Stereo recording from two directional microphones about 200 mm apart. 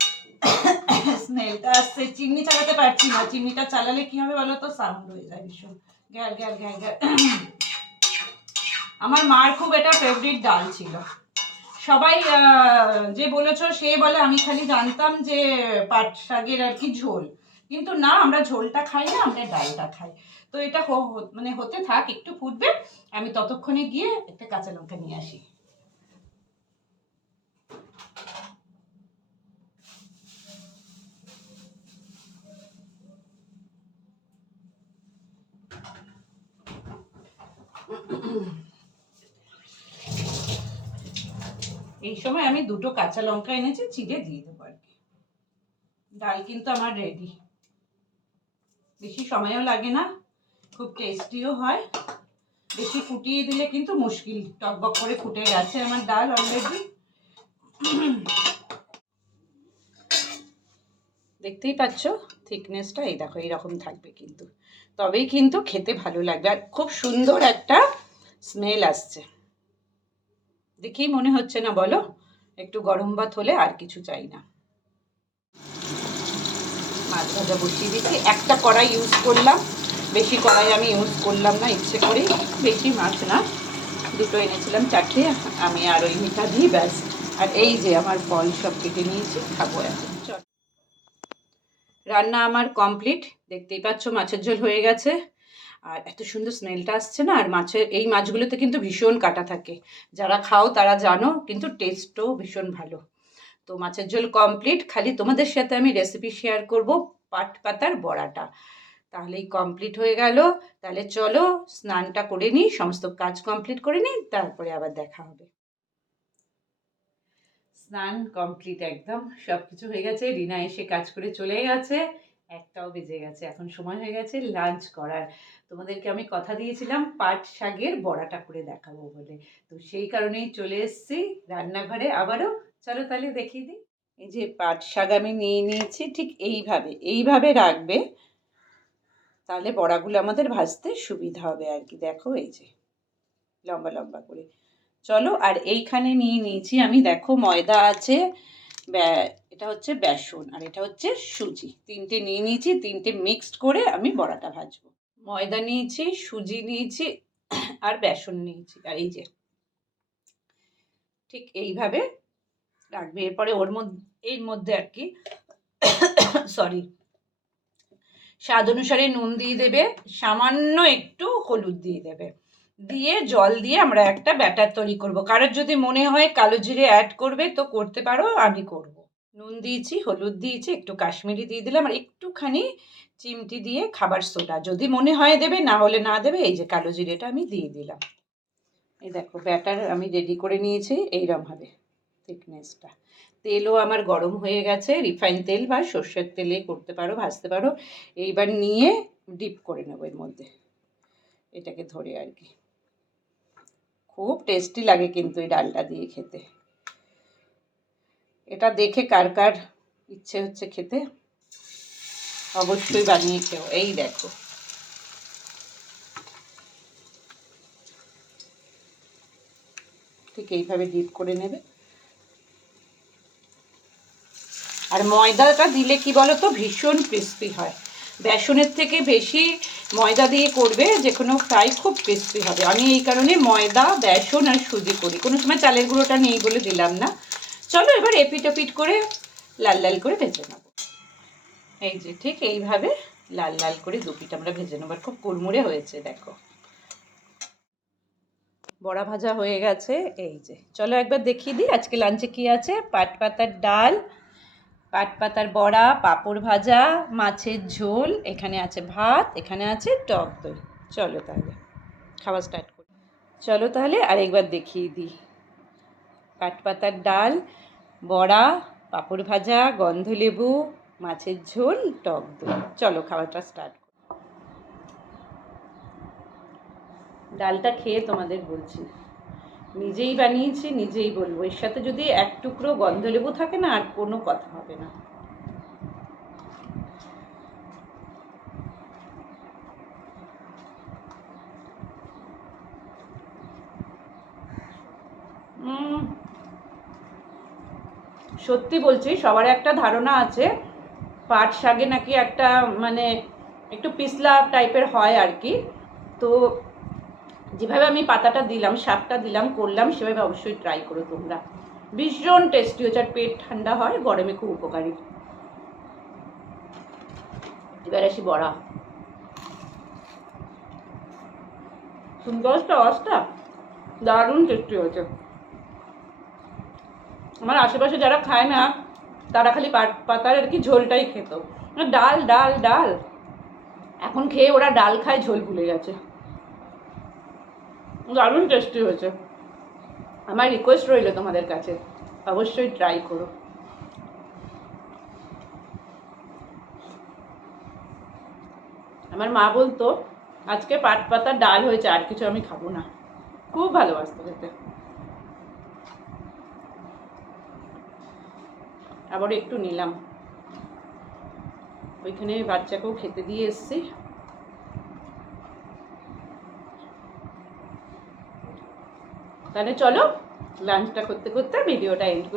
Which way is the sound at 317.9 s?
5° right (ahead or behind).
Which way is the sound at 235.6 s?
Centre (ahead or behind).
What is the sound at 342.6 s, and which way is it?
A woman's voice, 5° right (ahead or behind).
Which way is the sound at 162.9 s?
Centre (ahead or behind).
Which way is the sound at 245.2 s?
Centre (ahead or behind).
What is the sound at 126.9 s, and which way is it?
Speech, 10° right (ahead or behind).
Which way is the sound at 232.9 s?
Centre (ahead or behind).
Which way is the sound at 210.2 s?
Centre (ahead or behind).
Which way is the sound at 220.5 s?
Centre (ahead or behind).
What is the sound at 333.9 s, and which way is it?
A woman's voice, 5° right (ahead or behind).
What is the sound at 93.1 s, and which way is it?
A woman's voice, centre (ahead or behind).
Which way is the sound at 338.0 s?
5° right (ahead or behind).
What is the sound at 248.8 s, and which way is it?
A woman's voice, 5° left (ahead or behind).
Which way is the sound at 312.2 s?
5° right (ahead or behind).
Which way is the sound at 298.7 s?
5° right (ahead or behind).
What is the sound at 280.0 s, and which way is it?
Speech, 5° right (ahead or behind).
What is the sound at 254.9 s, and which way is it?
A woman's voice, 5° right (ahead or behind).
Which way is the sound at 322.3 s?
5° right (ahead or behind).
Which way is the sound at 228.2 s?
Centre (ahead or behind).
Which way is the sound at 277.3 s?
5° right (ahead or behind).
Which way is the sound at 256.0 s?
5° right (ahead or behind).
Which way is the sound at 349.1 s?
5° right (ahead or behind).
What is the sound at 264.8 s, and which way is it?
Speech, 35° right (ahead or behind).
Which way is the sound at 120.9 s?
10° right (ahead or behind).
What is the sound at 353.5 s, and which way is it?
A woman's voice, 5° right (ahead or behind).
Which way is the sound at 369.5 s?
5° right (ahead or behind).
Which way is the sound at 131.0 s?
10° right (ahead or behind).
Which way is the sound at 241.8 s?
Centre (ahead or behind).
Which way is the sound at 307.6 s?
5° right (ahead or behind).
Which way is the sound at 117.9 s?
5° right (ahead or behind).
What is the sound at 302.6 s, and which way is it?
Speech, 5° right (ahead or behind).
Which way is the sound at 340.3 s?
5° right (ahead or behind).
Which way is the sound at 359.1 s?
5° right (ahead or behind).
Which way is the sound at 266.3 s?
5° right (ahead or behind).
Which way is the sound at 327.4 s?
5° right (ahead or behind).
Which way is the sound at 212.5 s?
5° left (ahead or behind).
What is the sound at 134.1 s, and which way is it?
Speech, centre (ahead or behind).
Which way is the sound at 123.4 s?
10° right (ahead or behind).